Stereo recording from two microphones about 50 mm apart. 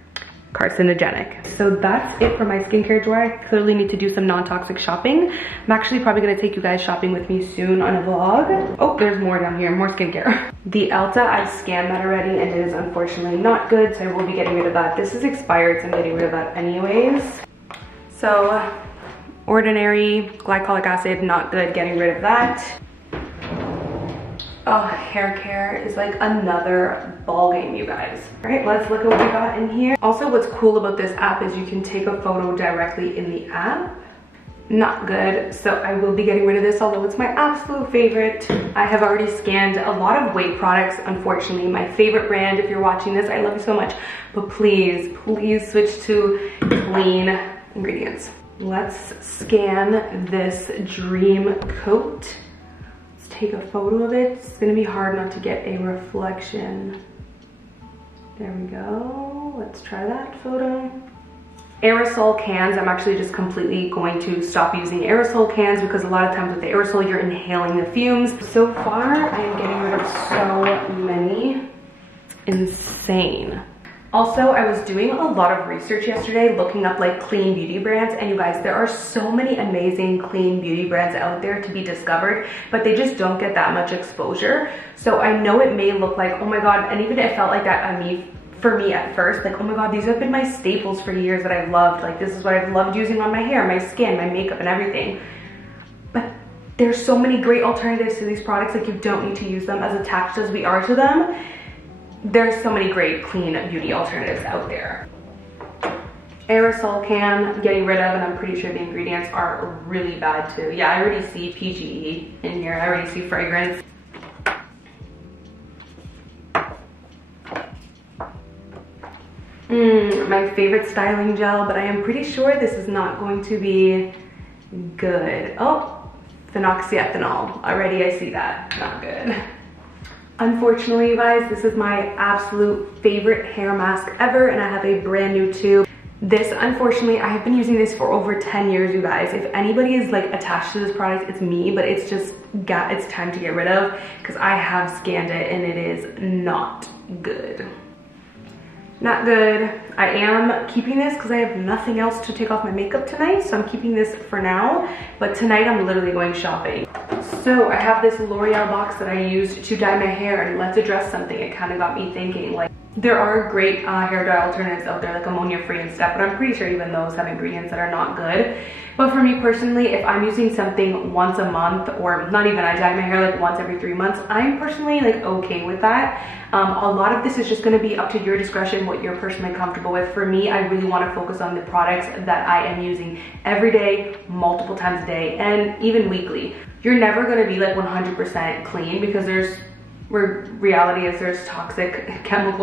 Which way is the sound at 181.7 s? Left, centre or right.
Left.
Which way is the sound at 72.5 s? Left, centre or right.
Right.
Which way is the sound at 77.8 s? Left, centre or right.
Centre.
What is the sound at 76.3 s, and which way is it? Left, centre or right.
Speech, left.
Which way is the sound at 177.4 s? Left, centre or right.
Left.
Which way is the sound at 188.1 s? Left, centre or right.
Left.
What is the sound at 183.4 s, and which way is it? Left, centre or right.
A woman's voice, left.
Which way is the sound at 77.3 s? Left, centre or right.
Left.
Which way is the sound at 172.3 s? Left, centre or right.
Left.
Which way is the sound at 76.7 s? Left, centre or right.
Left.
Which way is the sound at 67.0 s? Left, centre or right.
Right.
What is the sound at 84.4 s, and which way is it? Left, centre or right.
Speech, left.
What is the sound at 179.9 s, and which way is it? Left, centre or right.
A woman's voice, centre.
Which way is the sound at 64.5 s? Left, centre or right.
Right.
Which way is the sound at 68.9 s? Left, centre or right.
Left.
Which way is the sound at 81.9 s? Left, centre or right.
Left.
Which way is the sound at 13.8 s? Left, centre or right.
Right.